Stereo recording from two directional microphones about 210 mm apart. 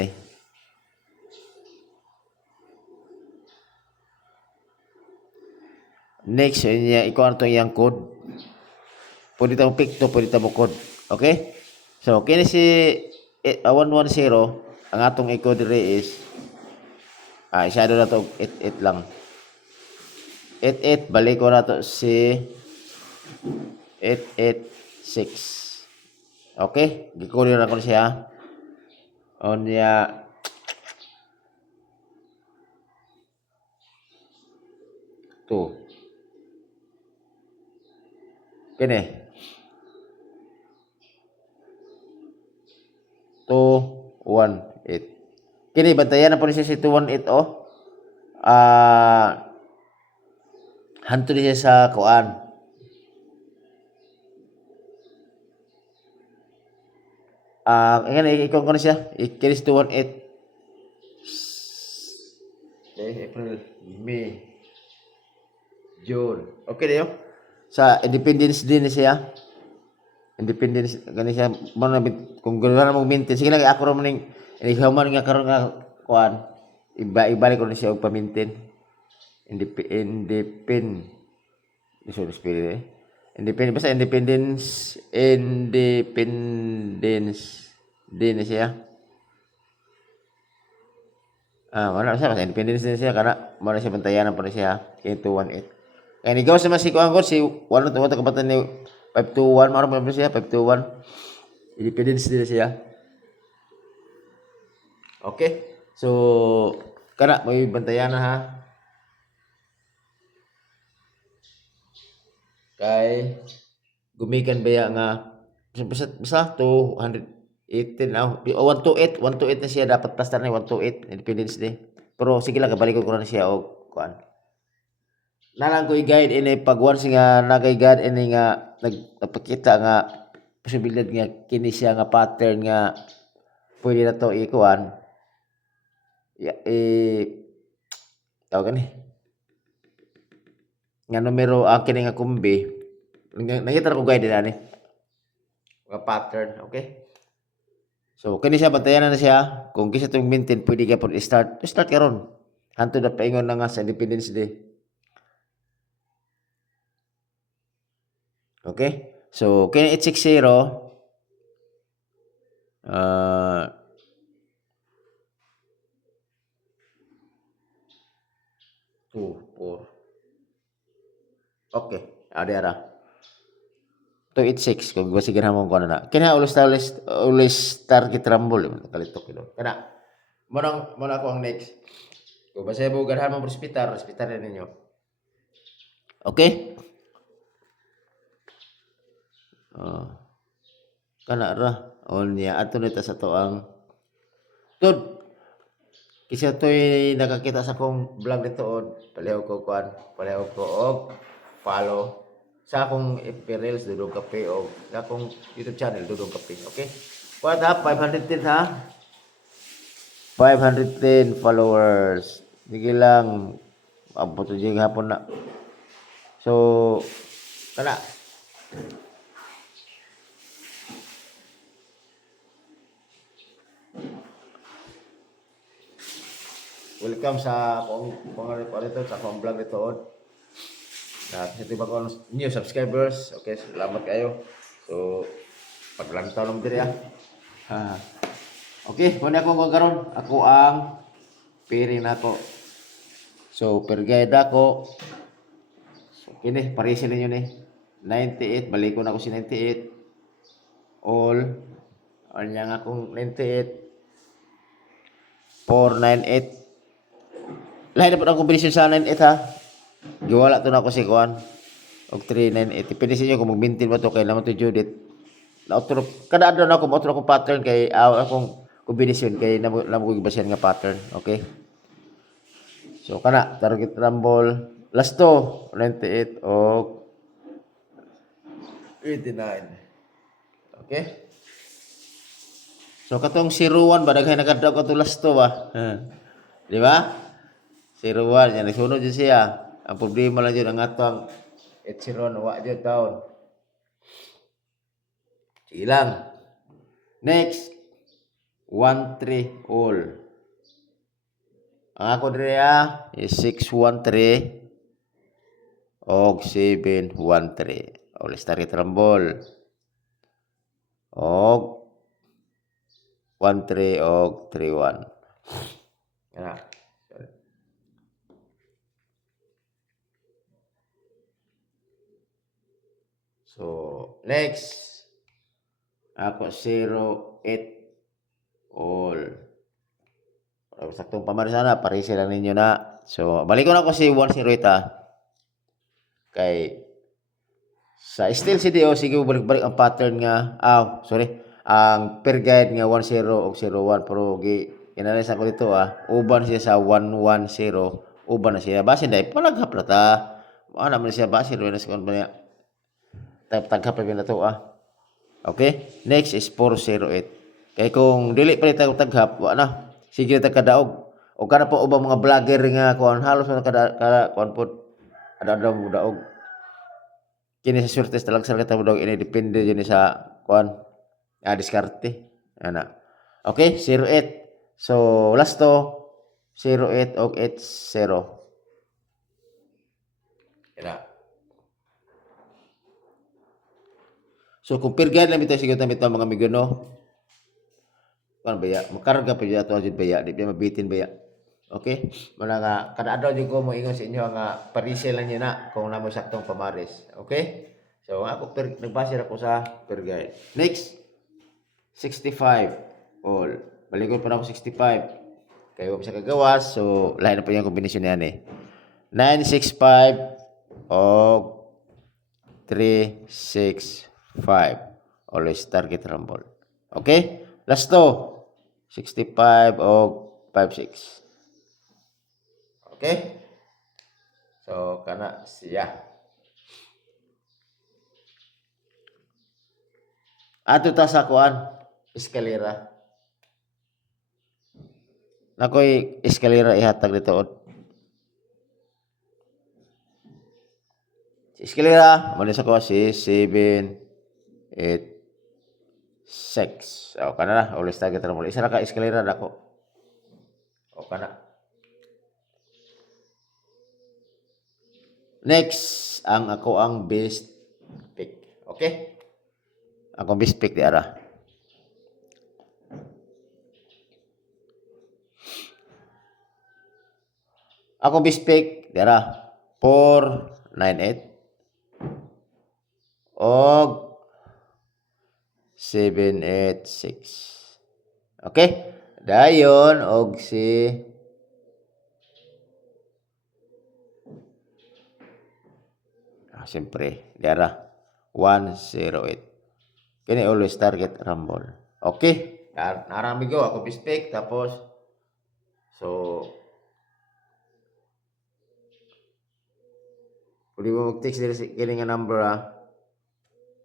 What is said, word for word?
Next, ikaw na ito yung code. Pwede ito mo pick to, pwede ito mo code. Okay? So, kini si one one zero, ang atong i-code is, ah, isyado na ito, eight eight lang. eight eight, balik ko na ito si eight eight six. Okay? Gikunin na ko siya. O niya, two. Kini two one eight. Kini bantayan na po niya si two one eight o. Ah, hanto niya sa kuan. Ah, ngani ikon ko na siya. Kini si two one eight. Okay, April, May, June. Okay na yun. Sa independence din siya. Independence gani siya mo na kung gano'n mo maintain. Sige lang ako ra man ning ihaman nga karon nga kuan. Iba ibalik ko na siya og pa-maintain. Indep independent. Iso spirit eh. Independent basta independence independence din siya. Ah, wala siya basta independence din siya kana mo na siya bantayan pa siya two one eight. And ikaw sa mas ikaw angkot si one two one kapatan ni five two one maro mo siya five two one. Independence din siya. Okay? So kana may bantayan na ha. Kay gumikan baya nga basta basta two eighteen now one two eight one two eight na siya dapat plaster na one two eight independence day. Pero sige lang kabalik ko na siya og kuan. Nalang ko i-guide ini pag once nga nagay-guide ini nga nagpakita nga posibilidad nga kini siya nga pattern nga pwede na to ikuan. Ya eh tawag ni. Nga numero ang kini nga kumbi. Nakita ko guide na ni. Nga pattern, okay? So kini siya bantayan na siya kung kisa tong maintain pwede ka pud start. Start karon. Hantud na paingon na nga sa Independence Day. Okay? So, kini eight six zero uh, two four. Okay. Ada ara. two eight six kung basigan hamon ko na. Kini always always always target rumble kalitok ito. Kana monong mona ko ang next. Kung basa mo ganahan mo hospital, hospital na ninyo. Okay? Oh. Kana ra on niya ato nita sa to ang tud kisa toy nakakita sa kong vlog dito on paleho ko kuan paleho ko og follow sa akong F B Reels Dudong Kape og sa akong YouTube channel Dudong Kape. Okay, what up five hundred ten ha five hundred ten followers sige lang abot jing hapon na so kana welcome sa akong pangarap dito sa akong vlog dito. Na ito ba ko new subscribers. Okay, salamat kayo. So paglantaw lang diri ah. Ha. Okay, kuno ako karon. Ako ang pairing nako. So per guide ako. So kini paresin ninyo ni ninety-eight balik ko na ako si ninety-eight. All or yang akong ninety-eight four ninety-eight. Lahi na po ang kombinasyon sa ninety-eight ha. Giwala to na ako si kuan og three ninety-eight. Pwede sa inyo kung mag-maintain mo to kay naman to Judith. Na-outro kada adlaw na ako mo ako pattern kay uh, akong kombinasyon kay namo ko gibasyan nga pattern, okay? So kana target rumble last to ninety-eight og eighty-nine. Okay? So katong zero one ba daghay nakadaw ka to last to ba? Di ba? zero one yan sunod jud siya. Ang problema lang jud ang atong eight zero wa jud taon. Sige lang. Next one three all. Ang ako diri ah is six one three og seven one three. O let's start rumble. Og one three og three one. Kana. So next ako zero eight all. Saktong pamarisana, parisi lang ninyo na. So, balik ko na ako si one zero eight ah. Kay, sa still C D O, sige balik-balik ang pattern nga, ah, sorry, ang per guide nga one zero o zero one. Pero, inanalis ako dito ah, uban siya sa one one zero, uban na siya. Basin dahil, palaghap na ta. Ano naman siya, basin, ruinas ko ba niya. Taghap na ito ah. Okay, next is four zero eight. Kaya kung dili pa rin taghap, wala na. Sige ta kadaog. O kana po ubang mga vlogger nga kuan halos na kada kada kuan po ada-ada mo daog. Kini sa surtes talag sa kita mo daog ini depende jud sa kuan. Ah diskarte. Ana. Okay, zero eight. So last to zero eight og eight zero. Ana. So kung per guide lang bitaw sige ta bitaw mga amigo no. Kan baya makarga pa dito ajud baya di pa mabitin baya. Okay? Mana nga kada adlaw jud ko mo ingon sa inyo nga parisel lang niyo na kung namo saktong pamares. Okay? So ako per nagbase ako sa per guide. Next sixty-five all. Balik ko pa na ako sixty-five. Kayo sa kagawas so lain na pa yung kombinasyon niyan eh. nine six five o three six five. Always target rumble. Okay? Last to sixty-five o five six. Okay? So, kana siya. Ato ta sa kuan, eskalera. Nakoy eskalera ihatag dito. Si eskalera, mali sa kuan si seven eight six. O kana na, ulis target rumble. Isa na ka eskalera dako. O kana. Next, ang ako ang best pick. Okay? Ako best pick di ara. Ako best pick di ara four ninety-eight og seven eighty-six. Okay? Dayon og si ah, siyempre, diara one zero eight. Kini always target rumble. Okay? Narami ko ako bispek tapos so pwede mo mag-text dito kini nga number ah.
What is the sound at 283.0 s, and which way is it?
A man's voice, 30° left (ahead or behind).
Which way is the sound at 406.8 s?
35° left (ahead or behind).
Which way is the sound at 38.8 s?
10° left (ahead or behind).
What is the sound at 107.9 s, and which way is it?
A man's voice, 5° right (ahead or behind).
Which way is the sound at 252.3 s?
40° left (ahead or behind).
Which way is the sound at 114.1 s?
25° right (ahead or behind).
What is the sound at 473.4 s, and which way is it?
Speech, 10° right (ahead or behind).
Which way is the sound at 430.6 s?
45° left (ahead or behind).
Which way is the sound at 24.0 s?
25° left (ahead or behind).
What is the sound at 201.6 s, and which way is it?
A man's voice, 10° right (ahead or behind).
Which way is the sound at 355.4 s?
30° left (ahead or behind).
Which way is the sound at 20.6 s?
25° left (ahead or behind).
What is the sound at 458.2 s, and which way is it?
Speech, centre (ahead or behind).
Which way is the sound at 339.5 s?
20° left (ahead or behind).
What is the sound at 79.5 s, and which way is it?
Speech, 10° left (ahead or behind).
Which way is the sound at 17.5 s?
25° left (ahead or behind).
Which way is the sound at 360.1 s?
25° left (ahead or behind).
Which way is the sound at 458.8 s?
5° right (ahead or behind).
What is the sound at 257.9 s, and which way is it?
A man's voice, 30° left (ahead or behind).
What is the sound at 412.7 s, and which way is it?
A man's voice, 35° left (ahead or behind).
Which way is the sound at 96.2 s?
15° left (ahead or behind).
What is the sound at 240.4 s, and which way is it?
A man's voice, 55° left (ahead or behind).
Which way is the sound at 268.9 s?
15° left (ahead or behind).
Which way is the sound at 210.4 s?
15° left (ahead or behind).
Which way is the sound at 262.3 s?
35° left (ahead or behind).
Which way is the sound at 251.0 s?
50° left (ahead or behind).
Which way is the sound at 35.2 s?
5° right (ahead or behind).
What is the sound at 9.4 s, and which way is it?
A man's voice, 40° left (ahead or behind).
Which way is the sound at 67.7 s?
20° left (ahead or behind).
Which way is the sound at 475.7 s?
25° left (ahead or behind).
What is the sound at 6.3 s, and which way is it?
A man's voice, 40° left (ahead or behind).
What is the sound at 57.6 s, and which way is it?
Speech, 10° left (ahead or behind).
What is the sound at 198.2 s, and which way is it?
Speech, centre (ahead or behind).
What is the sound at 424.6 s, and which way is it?
Speech, 15° right (ahead or behind).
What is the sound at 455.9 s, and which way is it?
Speech, 25° left (ahead or behind).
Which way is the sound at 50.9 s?
5° left (ahead or behind).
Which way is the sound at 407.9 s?
40° left (ahead or behind).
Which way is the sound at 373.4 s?
25° left (ahead or behind).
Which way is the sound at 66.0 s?
5° right (ahead or behind).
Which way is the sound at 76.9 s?
15° left (ahead or behind).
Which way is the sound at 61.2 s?
25° left (ahead or behind).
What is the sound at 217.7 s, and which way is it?
Speech, centre (ahead or behind).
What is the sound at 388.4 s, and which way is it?
Speech, 30° left (ahead or behind).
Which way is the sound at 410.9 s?
35° left (ahead or behind).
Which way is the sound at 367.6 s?
30° left (ahead or behind).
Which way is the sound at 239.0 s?
55° left (ahead or behind).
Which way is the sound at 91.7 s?
5° left (ahead or behind).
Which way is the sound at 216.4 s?
10° left (ahead or behind).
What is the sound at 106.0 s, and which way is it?
Speech, 20° left (ahead or behind).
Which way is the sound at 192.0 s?
40° left (ahead or behind).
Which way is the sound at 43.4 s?
25° left (ahead or behind).